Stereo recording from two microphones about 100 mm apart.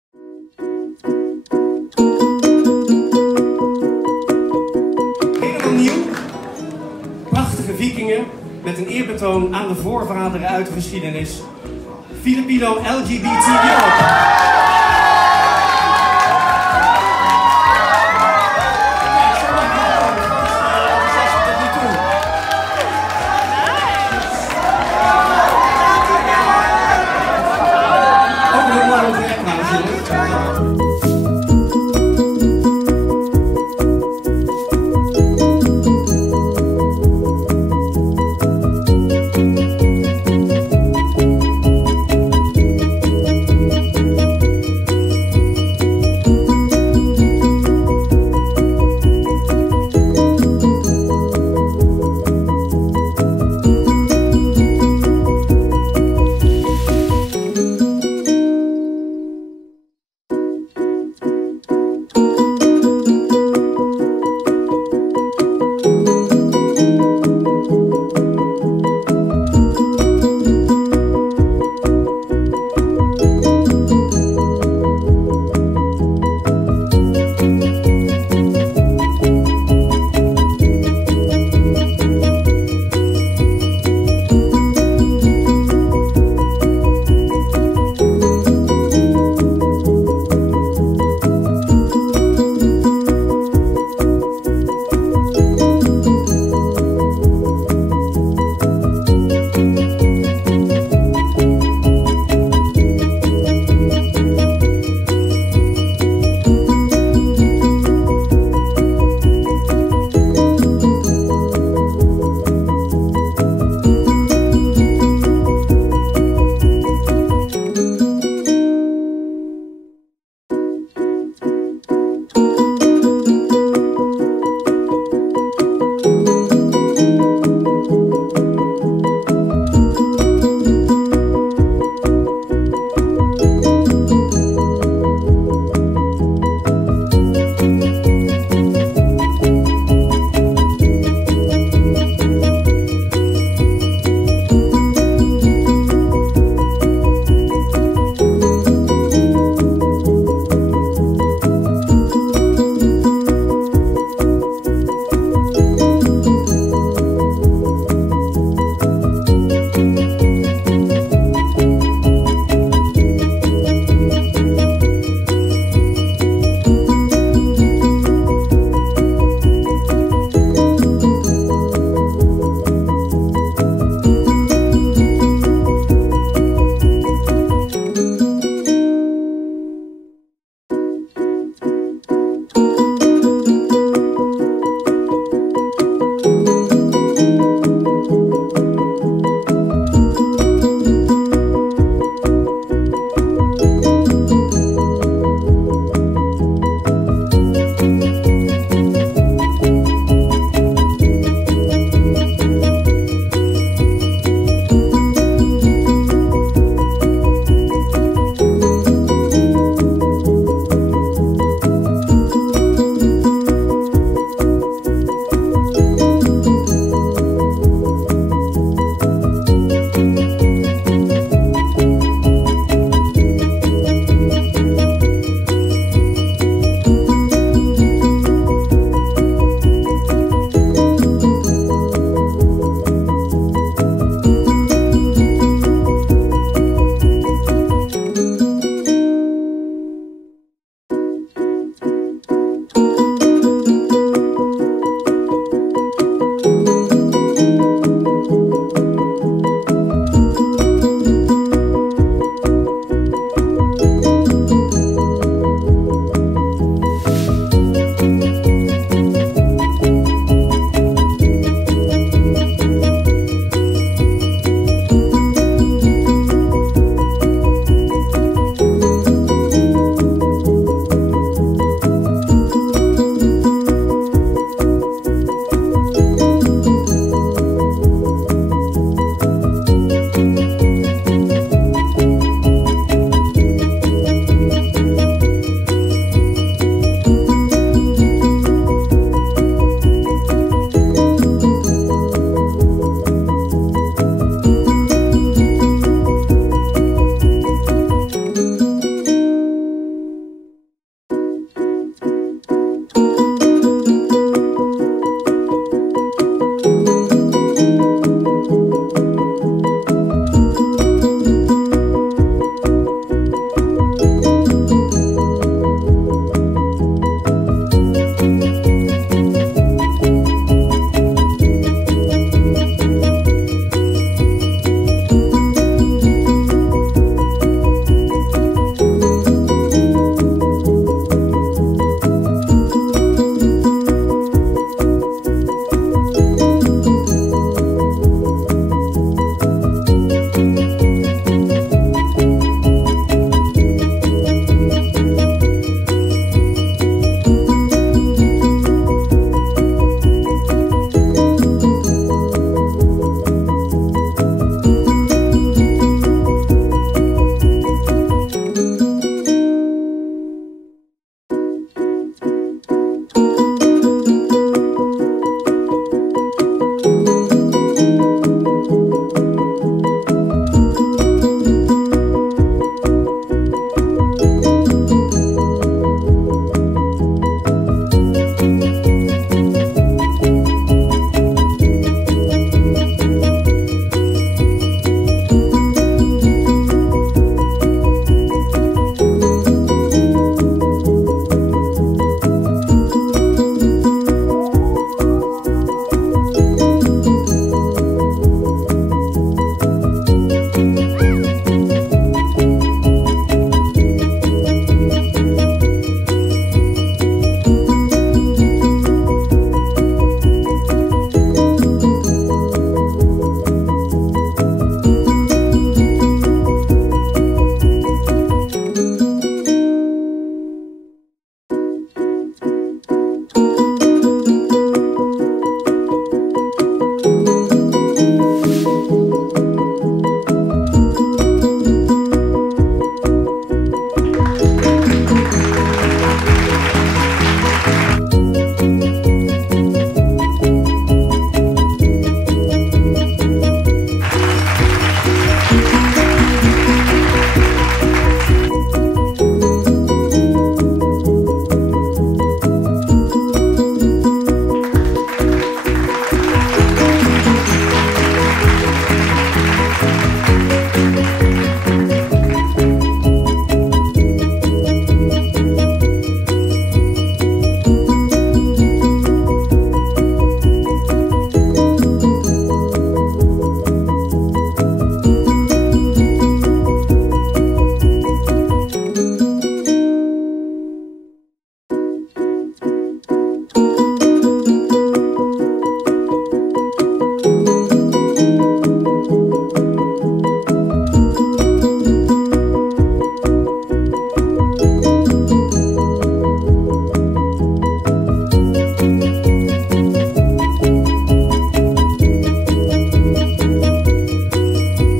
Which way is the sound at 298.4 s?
5° right (ahead or behind).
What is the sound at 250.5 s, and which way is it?
Music, centre (ahead or behind).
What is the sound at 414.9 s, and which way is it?
Music, 5° right (ahead or behind).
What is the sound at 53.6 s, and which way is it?
Music, 5° right (ahead or behind).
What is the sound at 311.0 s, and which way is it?
Music, centre (ahead or behind).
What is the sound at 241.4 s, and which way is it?
Music, 15° left (ahead or behind).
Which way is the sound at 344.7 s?
Centre (ahead or behind).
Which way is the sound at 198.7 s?
Centre (ahead or behind).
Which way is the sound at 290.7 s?
Centre (ahead or behind).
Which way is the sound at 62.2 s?
5° right (ahead or behind).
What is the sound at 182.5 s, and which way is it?
Music, 10° right (ahead or behind).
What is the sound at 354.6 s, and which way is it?
Music, 5° right (ahead or behind).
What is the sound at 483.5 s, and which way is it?
Music, 10° right (ahead or behind).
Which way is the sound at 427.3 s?
5° right (ahead or behind).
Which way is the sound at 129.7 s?
5° right (ahead or behind).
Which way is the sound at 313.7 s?
Centre (ahead or behind).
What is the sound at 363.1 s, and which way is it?
Music, 5° right (ahead or behind).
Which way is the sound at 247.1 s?
5° right (ahead or behind).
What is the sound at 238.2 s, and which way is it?
Music, 5° right (ahead or behind).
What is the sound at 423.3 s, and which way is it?
Music, 10° right (ahead or behind).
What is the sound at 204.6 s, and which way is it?
Music, 5° right (ahead or behind).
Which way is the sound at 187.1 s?
Centre (ahead or behind).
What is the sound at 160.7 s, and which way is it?
Music, 5° left (ahead or behind).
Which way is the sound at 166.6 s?
5° right (ahead or behind).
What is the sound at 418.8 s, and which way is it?
Music, 5° right (ahead or behind).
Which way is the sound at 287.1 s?
5° right (ahead or behind).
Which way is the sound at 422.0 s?
15° left (ahead or behind).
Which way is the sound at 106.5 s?
5° right (ahead or behind).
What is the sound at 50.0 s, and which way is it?
Music, centre (ahead or behind).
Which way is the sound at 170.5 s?
5° right (ahead or behind).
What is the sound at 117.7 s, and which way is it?
Music, 5° right (ahead or behind).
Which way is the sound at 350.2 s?
Centre (ahead or behind).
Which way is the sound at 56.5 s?
Centre (ahead or behind).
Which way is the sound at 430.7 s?
5° right (ahead or behind).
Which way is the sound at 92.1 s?
Centre (ahead or behind).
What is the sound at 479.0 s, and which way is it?
Music, 5° right (ahead or behind).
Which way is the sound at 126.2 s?
5° right (ahead or behind).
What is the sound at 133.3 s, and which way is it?
Music, centre (ahead or behind).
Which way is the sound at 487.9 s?
Centre (ahead or behind).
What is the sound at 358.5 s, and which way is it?
Music, 5° right (ahead or behind).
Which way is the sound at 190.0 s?
5° right (ahead or behind).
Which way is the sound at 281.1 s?
5° left (ahead or behind).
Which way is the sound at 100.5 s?
Centre (ahead or behind).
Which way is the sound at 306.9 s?
5° right (ahead or behind).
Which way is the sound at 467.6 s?
5° right (ahead or behind).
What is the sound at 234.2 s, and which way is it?
Music, centre (ahead or behind).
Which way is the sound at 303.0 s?
5° right (ahead or behind).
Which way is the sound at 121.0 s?
15° left (ahead or behind).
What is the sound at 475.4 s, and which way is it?
Music, 5° right (ahead or behind).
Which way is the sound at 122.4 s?
5° right (ahead or behind).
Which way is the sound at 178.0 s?
5° right (ahead or behind).